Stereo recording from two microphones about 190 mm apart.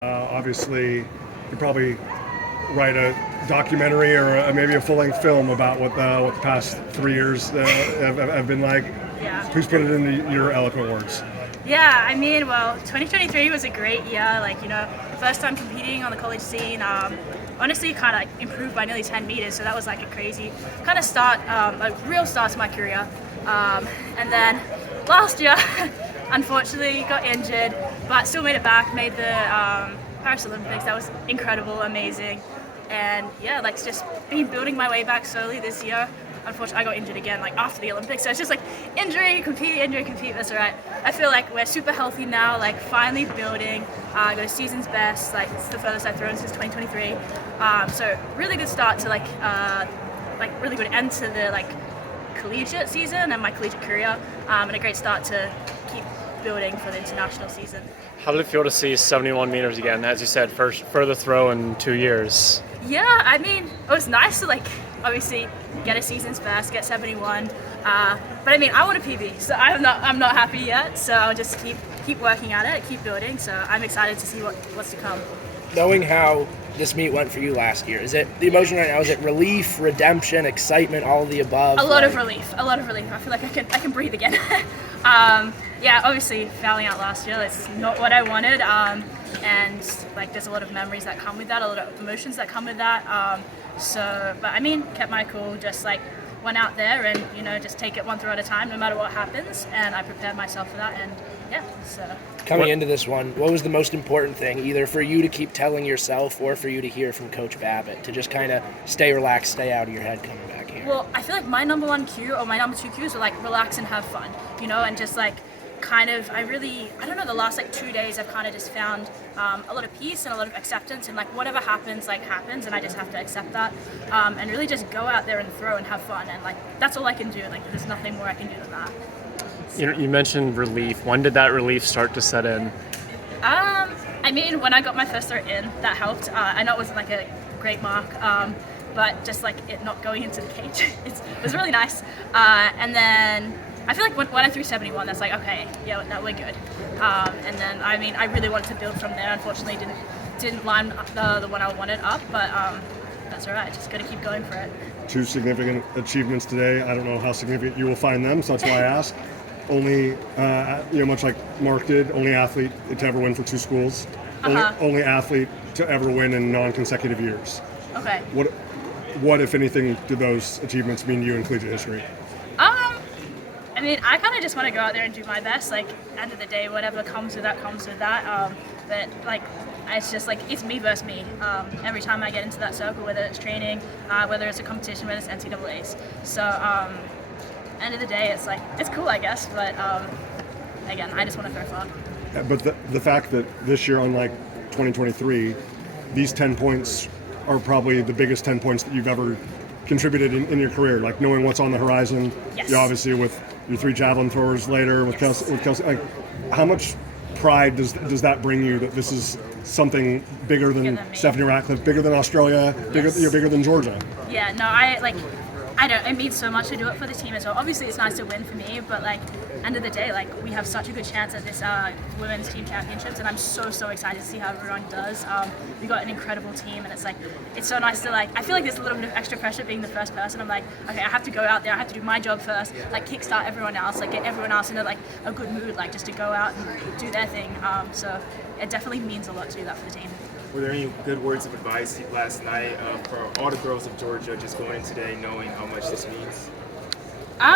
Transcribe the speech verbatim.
Uh, obviously, you probably write a documentary or a, maybe a full-length film about what the, what the past three years uh, have, have been like. Yeah. Please put it into your eloquent words. Yeah, I mean, well, twenty twenty-three was a great year. Like, you know, first time competing on the college scene. Um, honestly, kind of like improved by nearly ten meters, so that was like a crazy kind of start, um, a real start to my career. Um, and then last year, unfortunately, got injured, but still made it back. Made the um, Paris Olympics. That was incredible, amazing, and yeah, like just been building my way back slowly this year. Unfortunately, I got injured again, like after the Olympics. So it's just like injury, compete, injury, compete. That's all right. I feel like we're super healthy now. Like finally building. I uh, got a season's best. Like it's the furthest I've thrown since twenty twenty-three. Um, so really good start to like, uh, like really good end to the like collegiate season and my collegiate career, um, and a great start to keep building for the international season. How did it feel to see seventy-one meters again? As you said, first further throw in two years. Yeah, I mean, it was nice to like. Obviously, get a season's best, get seventy-one. Uh, but I mean, I want a P B, so I'm not. I'm not happy yet. So I'll just keep keep working at it, keep building. So I'm excited to see what, what's to come. Knowing how this meet went for you last year, is it the emotion right now? Is it relief, redemption, excitement, all of the above? A lot like... of relief. A lot of relief. I feel like I can I can breathe again. um, yeah, obviously fouling out last year. It's not what I wanted. Um, and like, there's a lot of memories that come with that. A lot of emotions that come with that. Um, So, but I mean, kept my cool, just like went out there and, you know, just take it one throw at a time, no matter what happens. And I prepared myself for that. And yeah, so. Coming into this one, what was the most important thing, either for you to keep telling yourself or for you to hear from Coach Babbitt to just kind of stay relaxed, stay out of your head coming back here? Well, I feel like my number one cue or my number two cues were like relax and have fun, you know, and just like kind of, I really, I don't know, the last like two days I've kind of just found um, a lot of peace and a lot of acceptance, and like whatever happens, like happens, and I just have to accept that, um, and really just go out there and throw and have fun, and like that's all I can do. Like there's nothing more I can do than that. You know, you mentioned relief. When did that relief start to set in? Um, I mean, when I got my first throw in, that helped. Uh, I know it wasn't like a great mark, um, but just like it not going into the cage, it's, it was really nice. Uh, and then I feel like when, when I threw seventy-one, that's like, okay, yeah, that we're good. Um, and then, I mean, I really wanted to build from there. Unfortunately, didn't didn't line the, the one I wanted up, but um, that's all right. Just got to keep going for it. Two significant achievements today. I don't know how significant you will find them, so that's why I ask. Only, uh, you know, much like Mark did, only athlete to ever win for two schools. Only, uh-huh. only athlete to ever win in non-consecutive years. Okay. What, what, if anything, do those achievements mean to you in collegiate history? Um. I mean, I kind of just want to go out there and do my best. Like, end of the day, whatever comes with that comes with that. Um, but like, it's just like it's me versus me. Um, every time I get into that circle, whether it's training, uh, whether it's a competition, whether it's N C double A's. So, um, end of the day, it's like it's cool, I guess. But um, again, I just want to throw far. Yeah, but the the fact that this year, unlike twenty twenty-three, these ten points are probably the biggest ten points that you've ever contributed in, in your career. Like knowing what's on the horizon. Yes. You obviously with your three javelin throwers later with yes. Kelsey, with Kelsey, like how much pride does does that bring you that this is something bigger than, bigger than Stephanie Ratcliffe, bigger than Australia, yes. bigger you're bigger than Georgia? Yeah, no, I like I don't it means so much to do it for the team as well. Obviously it's nice to win for me, but like end of the day, like we have such a good chance at this uh, women's team championships, and I'm so so excited to see how everyone does. Um, we got an incredible team, and it's like it's so nice to like. I feel like there's a little bit of extra pressure being the first person. I'm like, okay, I have to go out there. I have to do my job first. Like kickstart everyone else. Like get everyone else into like a good mood. Like just to go out and do their thing. Um, so it definitely means a lot to do that for the team. Were there any good words of advice last night uh, for all the girls of Georgia just going in today, knowing how much this means?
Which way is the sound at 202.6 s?
50° right (ahead or behind).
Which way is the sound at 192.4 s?
55° right (ahead or behind).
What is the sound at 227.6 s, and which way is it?
A woman's voice, 5° left (ahead or behind).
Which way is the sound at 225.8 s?
5° left (ahead or behind).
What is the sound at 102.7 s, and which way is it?
Speech, 35° left (ahead or behind).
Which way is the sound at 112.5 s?
10° left (ahead or behind).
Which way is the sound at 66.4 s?
10° left (ahead or behind).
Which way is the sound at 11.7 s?
10° left (ahead or behind).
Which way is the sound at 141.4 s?
5° left (ahead or behind).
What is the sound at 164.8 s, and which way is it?
Speech, 55° right (ahead or behind).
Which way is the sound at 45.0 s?
10° left (ahead or behind).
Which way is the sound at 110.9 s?
10° left (ahead or behind).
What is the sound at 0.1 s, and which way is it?
Speech, 60° right (ahead or behind).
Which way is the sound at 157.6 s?
55° right (ahead or behind).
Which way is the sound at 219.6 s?
5° left (ahead or behind).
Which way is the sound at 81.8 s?
Centre (ahead or behind).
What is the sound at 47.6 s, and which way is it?
A woman's voice, 10° left (ahead or behind).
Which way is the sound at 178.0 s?
Centre (ahead or behind).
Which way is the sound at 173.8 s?
5° left (ahead or behind).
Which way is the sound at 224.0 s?
5° left (ahead or behind).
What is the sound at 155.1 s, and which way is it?
Speech, 55° right (ahead or behind).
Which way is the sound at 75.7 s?
40° left (ahead or behind).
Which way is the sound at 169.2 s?
55° right (ahead or behind).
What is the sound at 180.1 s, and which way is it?
Speech, 5° left (ahead or behind).